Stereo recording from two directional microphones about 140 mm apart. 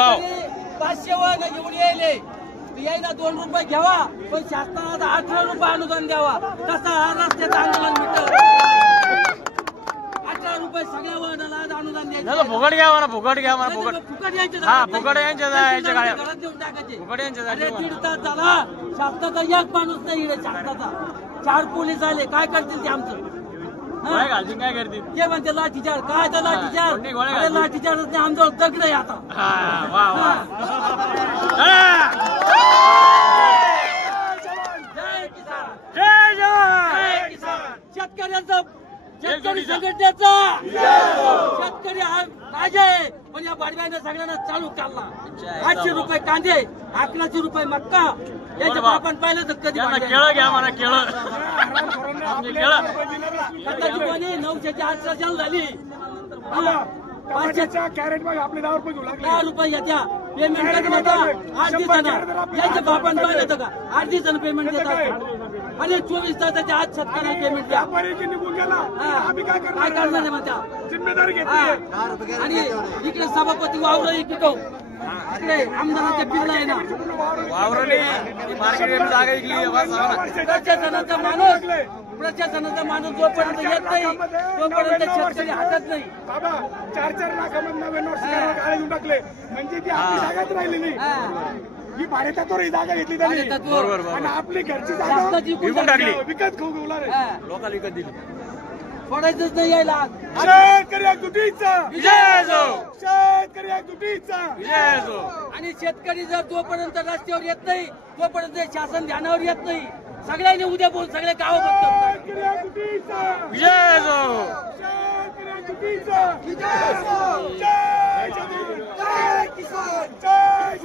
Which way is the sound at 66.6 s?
30° right (ahead or behind).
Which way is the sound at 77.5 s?
25° left (ahead or behind).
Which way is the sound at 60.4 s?
30° right (ahead or behind).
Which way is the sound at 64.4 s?
30° right (ahead or behind).